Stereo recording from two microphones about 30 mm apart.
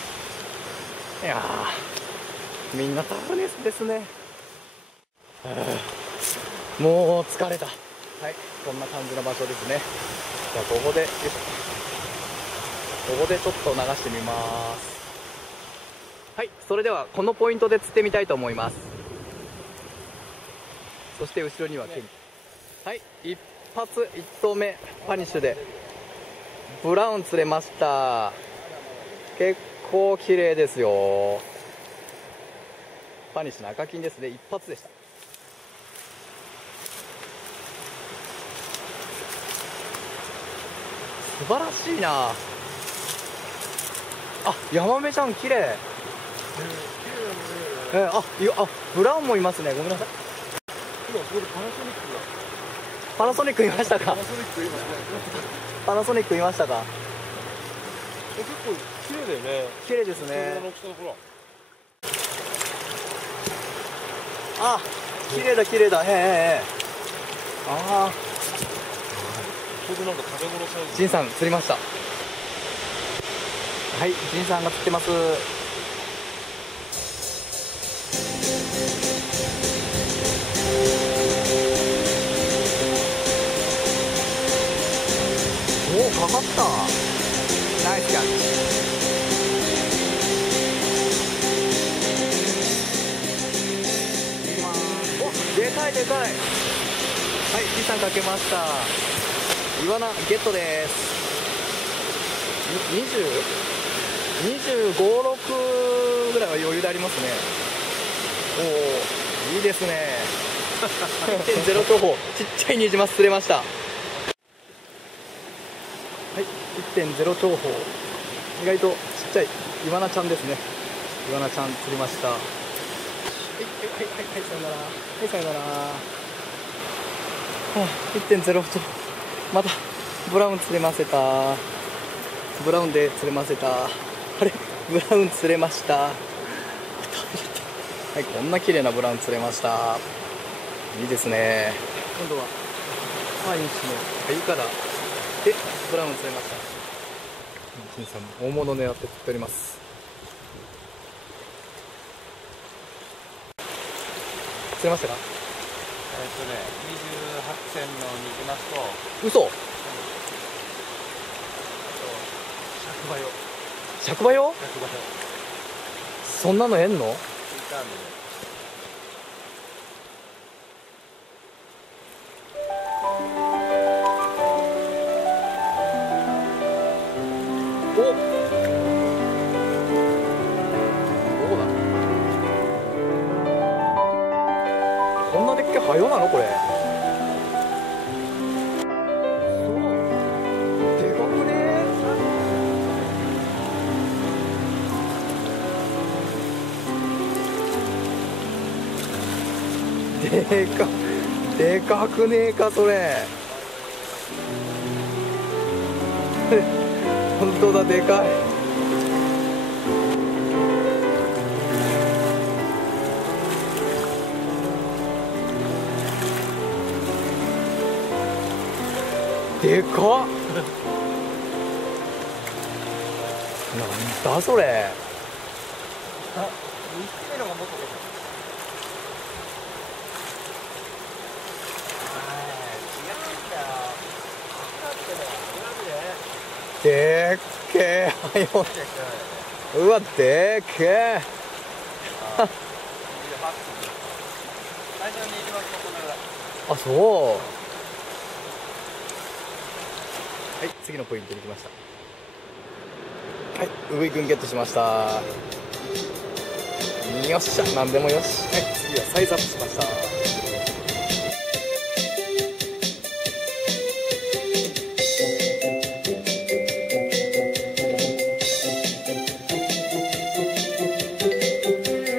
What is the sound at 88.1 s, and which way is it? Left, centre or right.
Speech, centre.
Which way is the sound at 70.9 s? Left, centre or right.
Centre.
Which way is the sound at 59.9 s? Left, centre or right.
Centre.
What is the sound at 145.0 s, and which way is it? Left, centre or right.
Stream, centre.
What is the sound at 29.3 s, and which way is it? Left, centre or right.
Speech, centre.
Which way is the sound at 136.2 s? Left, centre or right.
Right.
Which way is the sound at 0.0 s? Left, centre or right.
Right.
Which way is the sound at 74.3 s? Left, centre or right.
Centre.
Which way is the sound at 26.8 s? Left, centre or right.
Centre.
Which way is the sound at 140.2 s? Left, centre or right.
Right.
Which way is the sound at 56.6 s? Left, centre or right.
Centre.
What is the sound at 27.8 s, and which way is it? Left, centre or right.
Speech, centre.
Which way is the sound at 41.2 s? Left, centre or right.
Left.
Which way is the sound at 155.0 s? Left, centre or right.
Centre.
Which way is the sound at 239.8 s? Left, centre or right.
Right.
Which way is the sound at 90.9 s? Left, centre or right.
Centre.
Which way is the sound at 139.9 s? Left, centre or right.
Centre.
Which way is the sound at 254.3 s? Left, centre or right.
Centre.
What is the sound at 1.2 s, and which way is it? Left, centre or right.
Speech, right.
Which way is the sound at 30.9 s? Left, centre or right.
Centre.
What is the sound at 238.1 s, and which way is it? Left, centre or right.
Speech, right.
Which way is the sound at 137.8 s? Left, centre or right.
Centre.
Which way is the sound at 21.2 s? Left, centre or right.
Centre.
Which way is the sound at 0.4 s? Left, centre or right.
Right.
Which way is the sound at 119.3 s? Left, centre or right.
Right.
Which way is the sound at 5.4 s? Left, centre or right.
Right.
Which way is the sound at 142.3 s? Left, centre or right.
Centre.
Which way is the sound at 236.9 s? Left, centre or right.
Centre.